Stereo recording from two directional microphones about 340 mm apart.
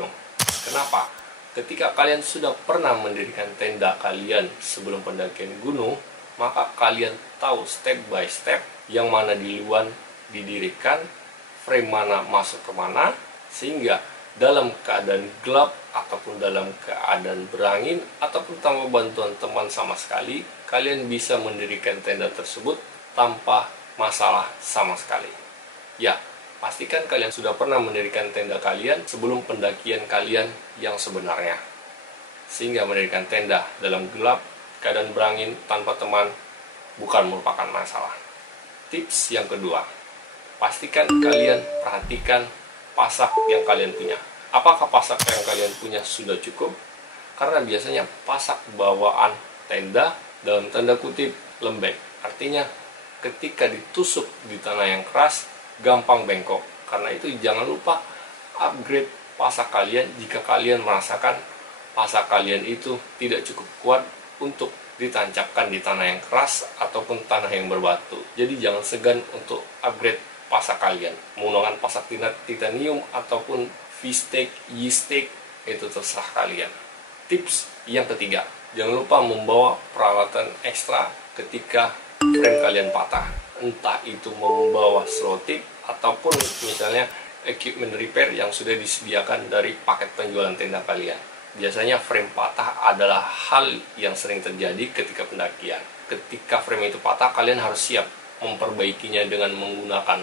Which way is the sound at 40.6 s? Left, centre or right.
Centre.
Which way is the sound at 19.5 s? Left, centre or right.
Centre.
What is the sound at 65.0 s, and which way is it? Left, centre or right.
Speech, centre.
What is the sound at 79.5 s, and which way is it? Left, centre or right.
Speech, right.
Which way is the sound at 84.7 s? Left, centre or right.
Right.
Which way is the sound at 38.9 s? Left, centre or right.
Centre.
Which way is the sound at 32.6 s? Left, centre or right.
Centre.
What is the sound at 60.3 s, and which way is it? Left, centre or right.
Speech, centre.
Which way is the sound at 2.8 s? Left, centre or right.
Centre.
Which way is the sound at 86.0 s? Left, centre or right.
Centre.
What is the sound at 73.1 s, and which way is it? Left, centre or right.
Speech, centre.